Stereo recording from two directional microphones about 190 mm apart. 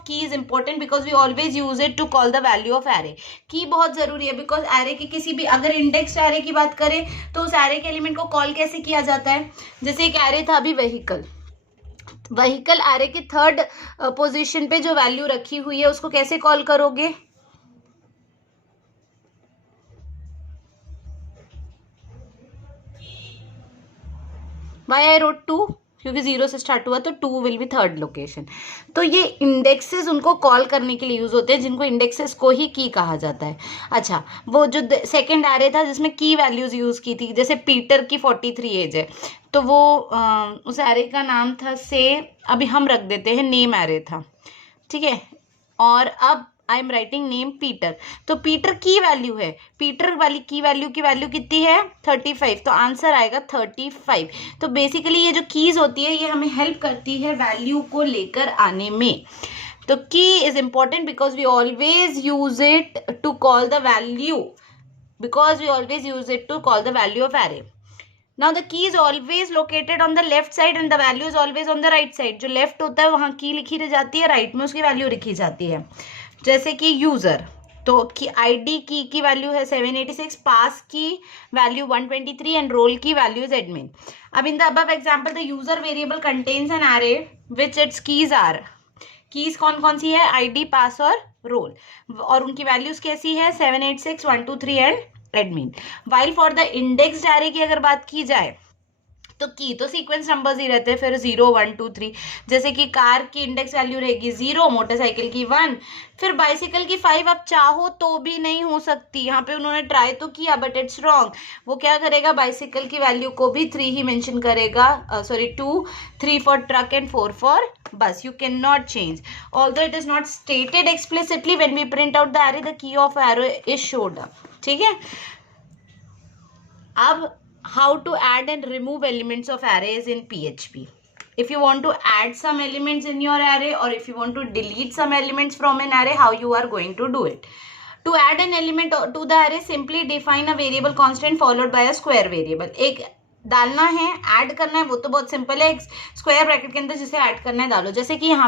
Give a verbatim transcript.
की is important because we always use it to call the value of array. की बहुत जरूरी है बिकॉज एरे के किसी भी, अगर इंडेक्स एरे की बात करें तो उस एरे के एलिमेंट को कॉल कैसे किया जाता है। जैसे एक एरे था अभी व्हीकल, व्हीकल एरे के थर्ड पोजीशन पे जो वैल्यू रखी हुई है उसको कैसे कॉल करोगे, वाई आई रोट टू, क्योंकि जीरो से स्टार्ट हुआ तो two will be third location. तो ये इंडेक्सेस उनको कॉल करने के लिए यूज होते हैं जिनको इंडेक्सेस को ही की कहा जाता है। अच्छा, वो जो सेकंड एरे था जिसमें की वैल्यूज यूज की थी, जैसे पीटर की फोर्टी थ्री एज है तो वो आ, उस एरे का नाम था से, अभी हम रख देते हैं नेम एरे था, ठीक है। और अब I am writing name Peter, तो पीटर की वैल्यू है, पीटर वाली की वैल्यू की वैल्यू कितनी है थर्टी फाइव, तो आंसर आएगा थर्टी फाइव। तो बेसिकली ये जो कीज होती है ये हमें हेल्प करती है वैल्यू को लेकर आने में। तो की is important because we always use it to call the value, because we always use it to call the value of array. Now the key is always located on the left side and the value is always on the right side. जो left होता है वहाँ की लिखी रह जाती है, right में उसकी वैल्यू लिखी जाती है। जैसे कि यूजर, तो की आईडी की की वैल्यू है सेवन एटी सिक्स, पास की value one twenty three and role की वैल्यू इज एडमिन। अब in the above example the user variable contains an array which it's keys are, keys कौन कौन सी है, आईडी, पास और रोल, और उनकी वैल्यूज कैसी है seven eight six, one two three and admin. While for the indexed array की अगर बात की जाए तो की तो सीक्वेंस नंबर्स ही रहते हैं, फिर जीरो वन टू थ्री, जैसे कि कार की इंडेक्स वैल्यू रहेगी जीरो, मोटरसाइकिल की वन, फिर बाइसिकल की फाइव। अब चाहो तो भी नहीं हो सकती, यहाँ पे उन्होंने ट्राई तो किया बट इट्स रॉन्ग। वो क्या करेगा, बाइसिकल की वैल्यू को भी थ्री ही मेंशन करेगा, sorry to, three for truck and four for बस। You can not change although it is not stated explicitly when we print out the array the key of array is showed up, ठीक है। अब how to add and remove elements of arrays in P H P. If you want to add some elements in your array or if you want to delete some elements from an array, how you are going to do it. To add an element to the array, simply define a variable constant followed by a square variable. एक डालना है, add करना है, वो तो बहुत simple है, square bracket के अंदर जिसे ऐड करना है डालो। जैसे कि यहाँ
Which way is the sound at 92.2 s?
35° left (ahead or behind).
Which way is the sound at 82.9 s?
45° left (ahead or behind).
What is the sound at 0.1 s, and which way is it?
A woman's voice, 30° left (ahead or behind).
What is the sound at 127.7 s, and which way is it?
A woman's voice, 30° left (ahead or behind).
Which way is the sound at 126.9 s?
40° left (ahead or behind).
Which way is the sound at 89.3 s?
30° left (ahead or behind).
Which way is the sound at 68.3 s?
25° left (ahead or behind).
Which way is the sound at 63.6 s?
30° left (ahead or behind).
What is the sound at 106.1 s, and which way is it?
A woman's voice, 30° left (ahead or behind).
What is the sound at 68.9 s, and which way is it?
A woman's voice, 45° left (ahead or behind).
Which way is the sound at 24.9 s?
20° left (ahead or behind).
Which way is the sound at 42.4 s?
35° left (ahead or behind).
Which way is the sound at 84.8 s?
40° left (ahead or behind).